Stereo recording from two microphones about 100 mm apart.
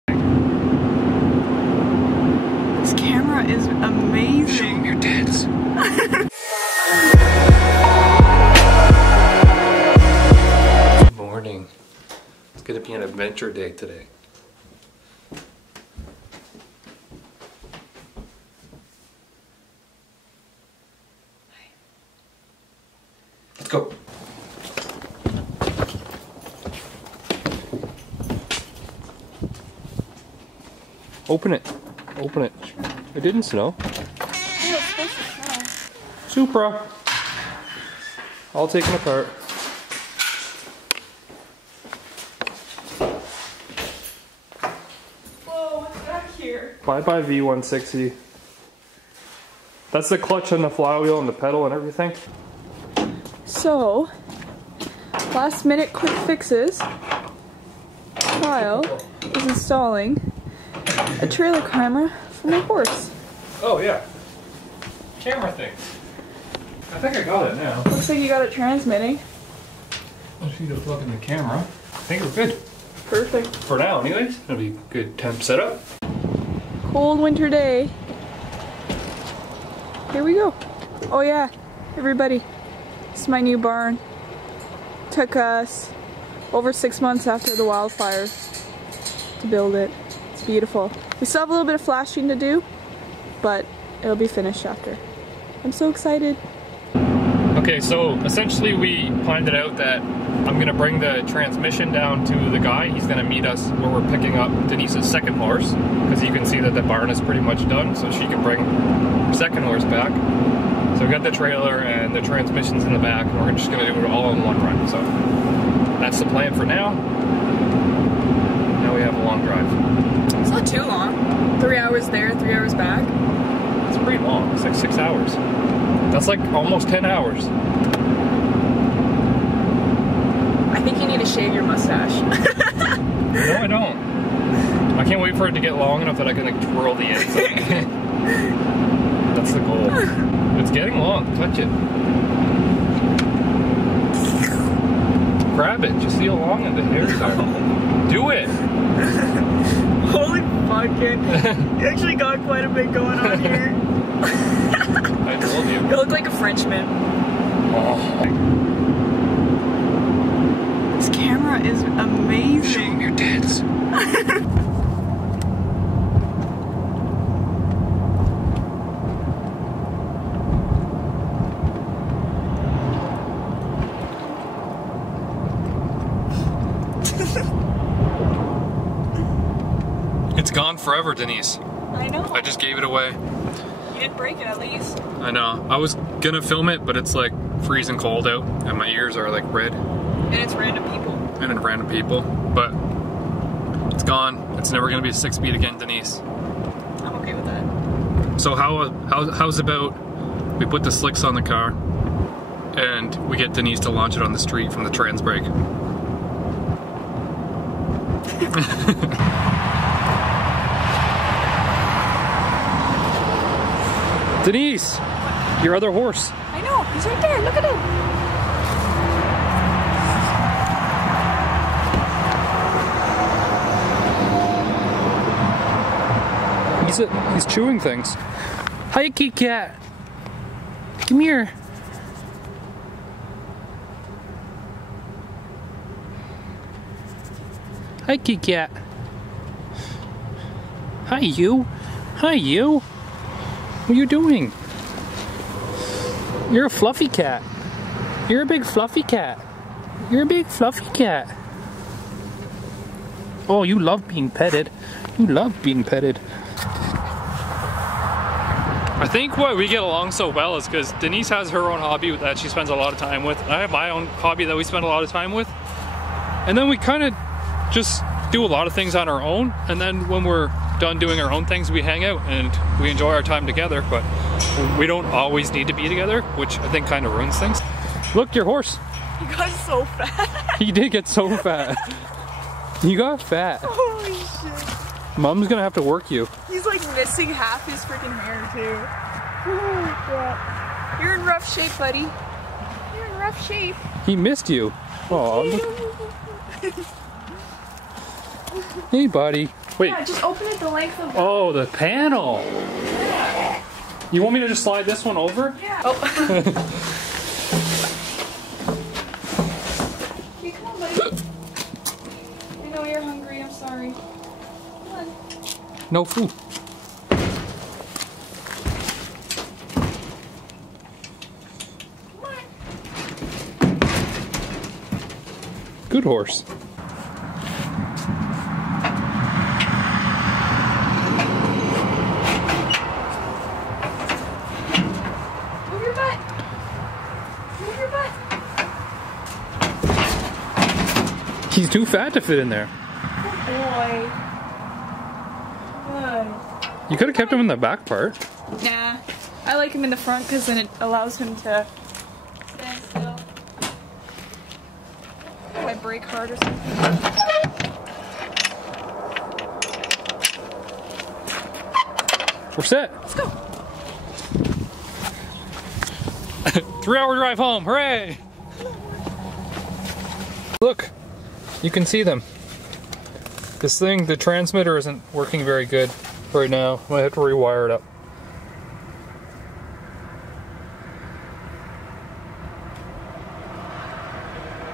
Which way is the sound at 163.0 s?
10° left (ahead or behind).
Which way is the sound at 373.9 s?
15° right (ahead or behind).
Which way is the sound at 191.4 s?
20° right (ahead or behind).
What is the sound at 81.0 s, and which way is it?
Speech, 30° right (ahead or behind).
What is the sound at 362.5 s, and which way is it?
Speech, 15° right (ahead or behind).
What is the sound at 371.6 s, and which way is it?
Speech, 15° right (ahead or behind).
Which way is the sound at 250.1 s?
40° left (ahead or behind).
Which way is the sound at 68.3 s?
25° right (ahead or behind).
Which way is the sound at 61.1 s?
20° right (ahead or behind).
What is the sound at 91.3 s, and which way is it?
Speech, 25° right (ahead or behind).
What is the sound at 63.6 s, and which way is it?
Speech, 20° left (ahead or behind).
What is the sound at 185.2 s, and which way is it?
Speech, 5° right (ahead or behind).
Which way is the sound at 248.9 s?
45° left (ahead or behind).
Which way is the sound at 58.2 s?
5° left (ahead or behind).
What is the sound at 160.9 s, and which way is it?
Vehicle, 15° right (ahead or behind).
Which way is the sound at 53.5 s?
15° right (ahead or behind).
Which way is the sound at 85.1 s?
25° right (ahead or behind).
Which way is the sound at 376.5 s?
10° right (ahead or behind).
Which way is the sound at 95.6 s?
25° right (ahead or behind).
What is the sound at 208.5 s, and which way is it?
Speech, 15° right (ahead or behind).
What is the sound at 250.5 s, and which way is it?
Speech, 20° left (ahead or behind).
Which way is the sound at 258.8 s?
Centre (ahead or behind).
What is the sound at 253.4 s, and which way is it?
Speech, 10° left (ahead or behind).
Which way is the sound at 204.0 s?
10° right (ahead or behind).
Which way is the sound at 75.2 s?
Centre (ahead or behind).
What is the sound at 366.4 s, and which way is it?
Speech, 5° right (ahead or behind).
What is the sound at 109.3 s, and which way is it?
Speech, 15° left (ahead or behind).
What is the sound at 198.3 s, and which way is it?
Speech, 15° right (ahead or behind).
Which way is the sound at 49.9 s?
35° right (ahead or behind).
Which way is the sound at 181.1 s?
5° right (ahead or behind).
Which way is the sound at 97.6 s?
10° left (ahead or behind).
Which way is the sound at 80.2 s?
15° right (ahead or behind).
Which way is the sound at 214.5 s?
10° right (ahead or behind).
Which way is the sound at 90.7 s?
35° right (ahead or behind).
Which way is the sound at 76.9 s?
10° right (ahead or behind).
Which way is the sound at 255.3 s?
Centre (ahead or behind).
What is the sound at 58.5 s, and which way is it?
Speech, 20° right (ahead or behind).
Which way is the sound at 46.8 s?
30° right (ahead or behind).